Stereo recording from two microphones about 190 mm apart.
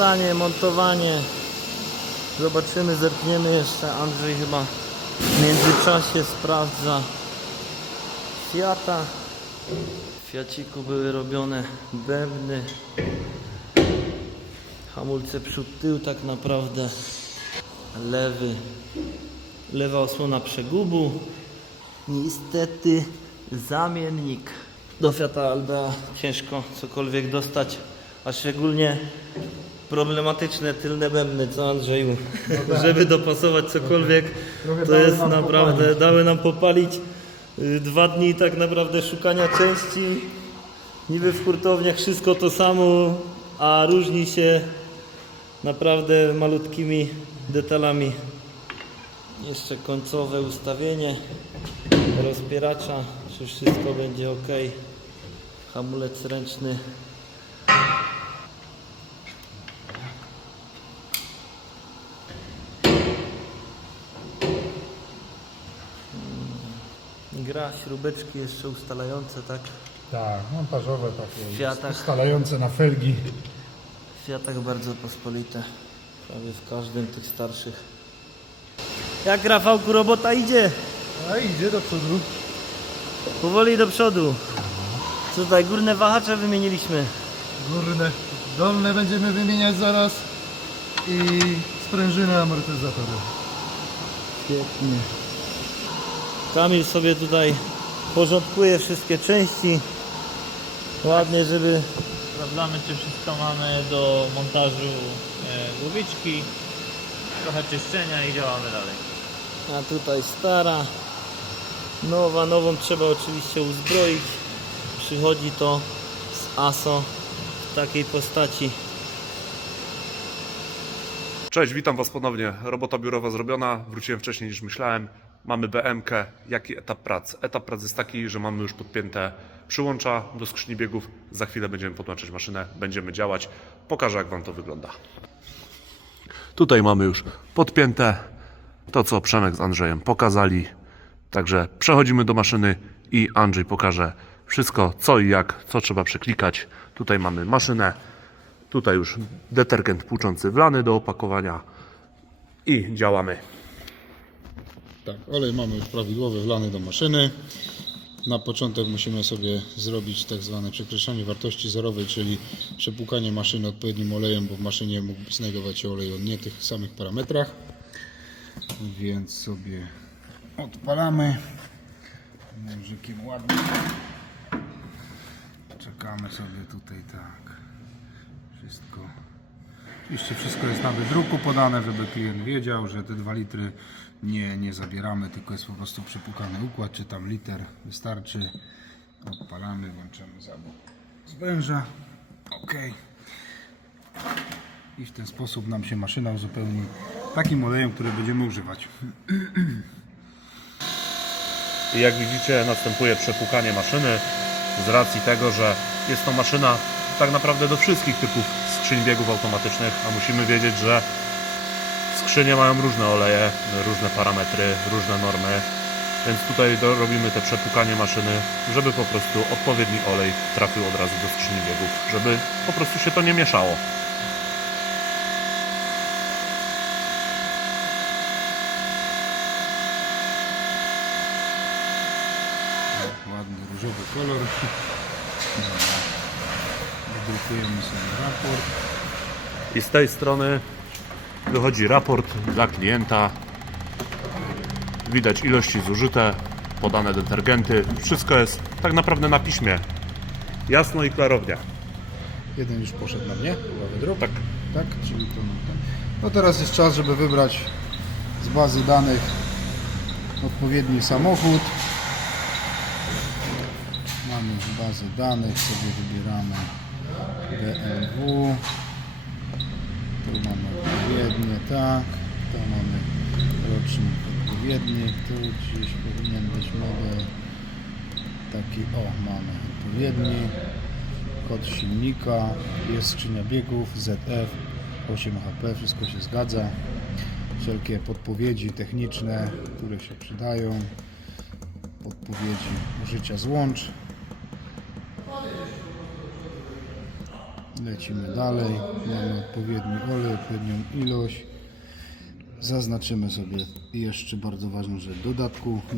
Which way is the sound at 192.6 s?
70° left (ahead or behind).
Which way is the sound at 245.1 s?
20° left (ahead or behind).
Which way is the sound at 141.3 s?
10° left (ahead or behind).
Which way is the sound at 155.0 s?
25° left (ahead or behind).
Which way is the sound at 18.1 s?
25° right (ahead or behind).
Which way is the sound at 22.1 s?
20° right (ahead or behind).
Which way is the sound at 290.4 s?
45° left (ahead or behind).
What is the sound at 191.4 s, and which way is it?
Speech, 60° left (ahead or behind).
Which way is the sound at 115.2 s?
30° right (ahead or behind).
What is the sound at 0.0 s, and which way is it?
Speech, 15° right (ahead or behind).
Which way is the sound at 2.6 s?
15° right (ahead or behind).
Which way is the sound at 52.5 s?
35° right (ahead or behind).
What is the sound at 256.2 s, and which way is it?
A man's voice, 55° left (ahead or behind).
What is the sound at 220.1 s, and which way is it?
Speech, 10° left (ahead or behind).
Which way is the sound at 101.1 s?
20° right (ahead or behind).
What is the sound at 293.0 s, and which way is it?
Speech, 45° left (ahead or behind).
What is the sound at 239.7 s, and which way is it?
Speech, 10° left (ahead or behind).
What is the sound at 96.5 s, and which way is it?
Speech, 30° right (ahead or behind).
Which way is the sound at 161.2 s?
35° left (ahead or behind).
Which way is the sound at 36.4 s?
35° right (ahead or behind).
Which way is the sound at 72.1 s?
40° right (ahead or behind).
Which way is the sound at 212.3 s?
15° left (ahead or behind).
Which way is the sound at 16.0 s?
35° right (ahead or behind).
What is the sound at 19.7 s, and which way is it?
A man's voice, 40° right (ahead or behind).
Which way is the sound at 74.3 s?
15° right (ahead or behind).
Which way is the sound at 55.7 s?
25° right (ahead or behind).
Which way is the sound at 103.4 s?
25° right (ahead or behind).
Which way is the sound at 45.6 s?
40° right (ahead or behind).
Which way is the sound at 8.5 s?
20° right (ahead or behind).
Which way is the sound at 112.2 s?
30° right (ahead or behind).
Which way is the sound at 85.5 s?
10° right (ahead or behind).